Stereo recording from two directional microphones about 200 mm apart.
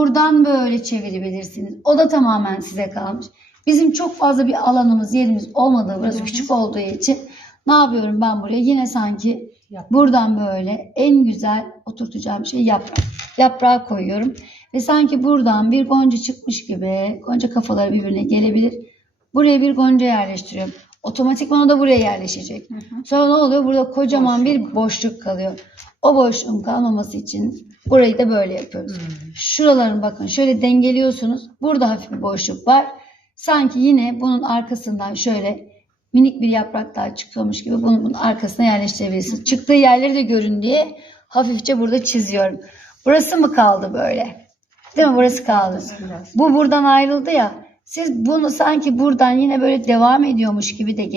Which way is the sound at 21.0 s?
30° left (ahead or behind).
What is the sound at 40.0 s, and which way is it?
A woman's voice, 30° left (ahead or behind).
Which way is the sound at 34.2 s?
25° left (ahead or behind).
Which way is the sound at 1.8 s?
20° left (ahead or behind).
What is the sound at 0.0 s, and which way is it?
A woman's voice, 15° left (ahead or behind).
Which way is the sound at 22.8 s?
25° left (ahead or behind).